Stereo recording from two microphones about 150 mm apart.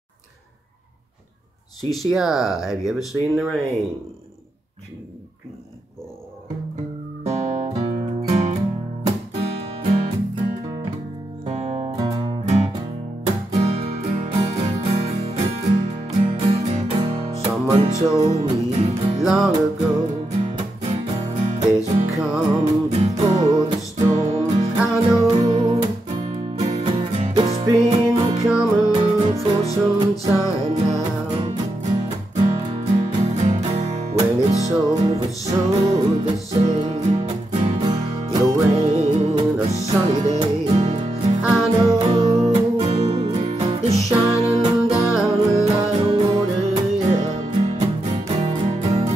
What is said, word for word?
C C I, have you ever seen the rain? Two, three, four. Someone told me long ago, there's a calm before the storm. I know it's been coming for some time now. When it's over, so they say, it'll rain a sunny day. I know it's shining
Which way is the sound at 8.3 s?
45° right (ahead or behind).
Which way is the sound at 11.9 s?
25° right (ahead or behind).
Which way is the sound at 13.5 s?
50° right (ahead or behind).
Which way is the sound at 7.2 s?
50° right (ahead or behind).